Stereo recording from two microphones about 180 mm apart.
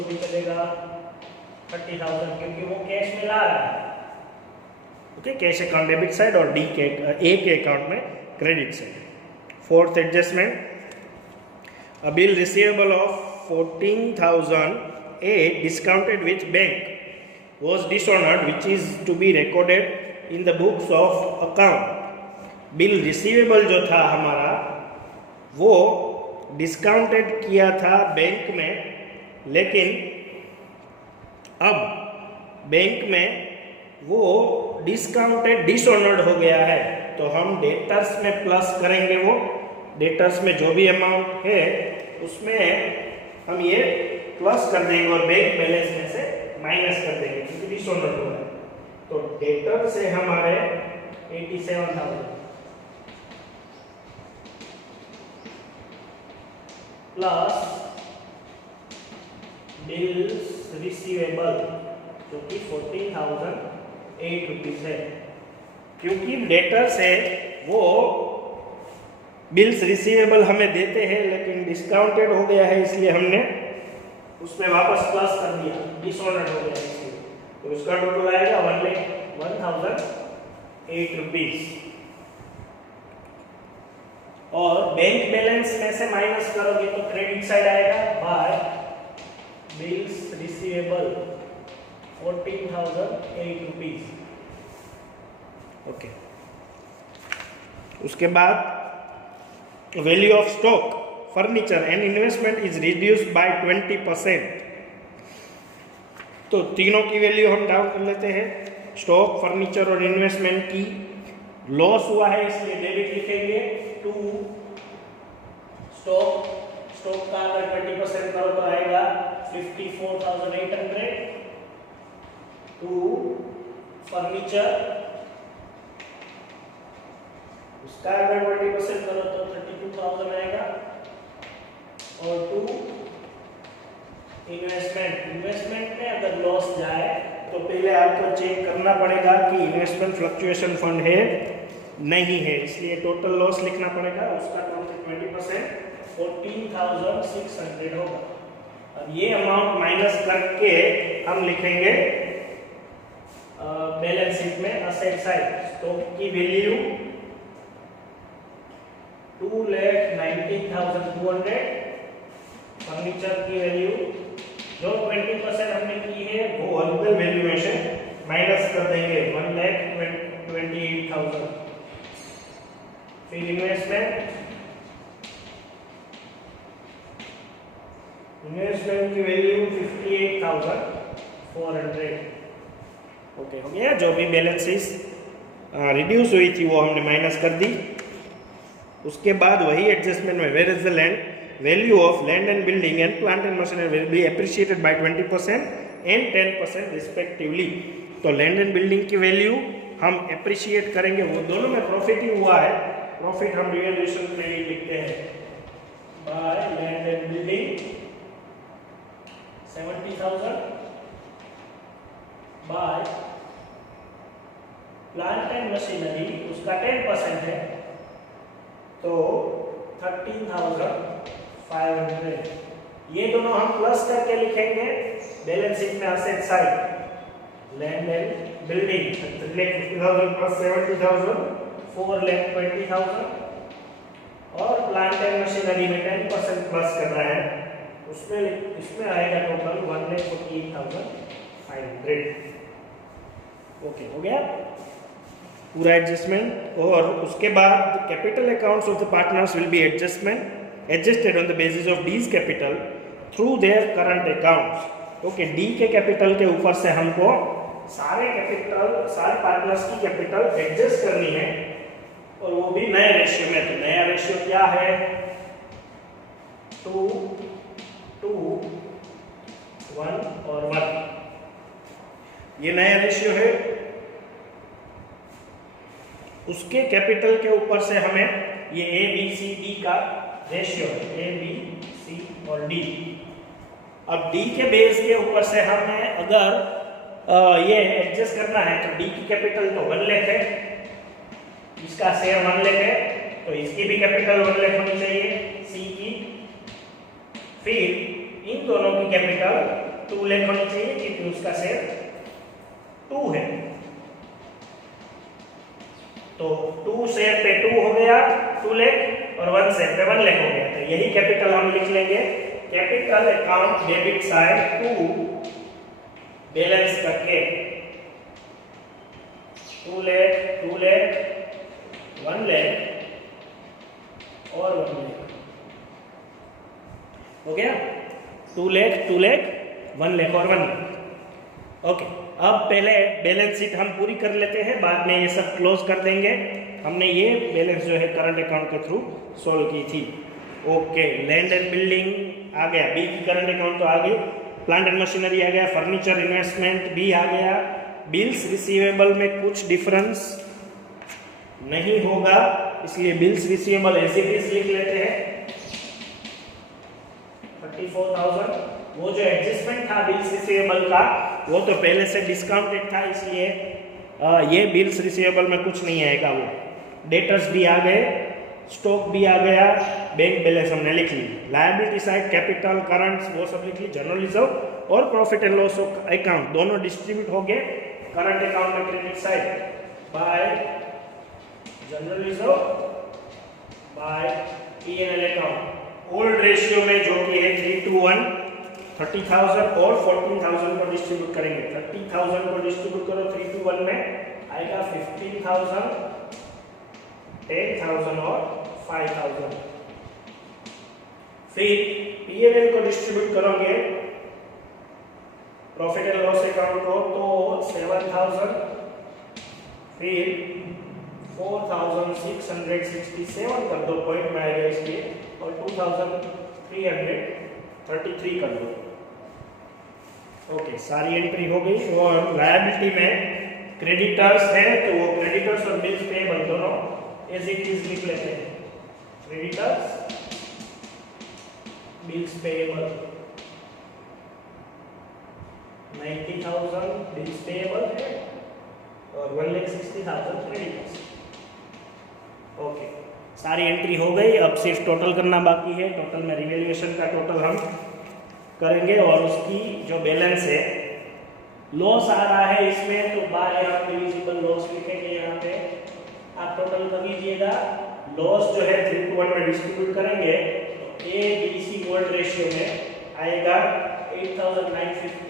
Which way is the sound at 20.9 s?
70° right (ahead or behind).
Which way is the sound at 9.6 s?
75° right (ahead or behind).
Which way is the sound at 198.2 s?
65° right (ahead or behind).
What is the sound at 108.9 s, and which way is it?
A man's voice, 50° right (ahead or behind).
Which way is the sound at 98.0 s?
65° right (ahead or behind).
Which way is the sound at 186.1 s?
45° right (ahead or behind).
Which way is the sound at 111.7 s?
50° right (ahead or behind).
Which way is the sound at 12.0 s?
75° right (ahead or behind).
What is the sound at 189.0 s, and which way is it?
A man's voice, 40° right (ahead or behind).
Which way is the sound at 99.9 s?
45° right (ahead or behind).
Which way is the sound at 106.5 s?
55° right (ahead or behind).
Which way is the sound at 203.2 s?
65° right (ahead or behind).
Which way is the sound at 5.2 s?
75° right (ahead or behind).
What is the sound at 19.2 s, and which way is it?
A man's voice, 75° right (ahead or behind).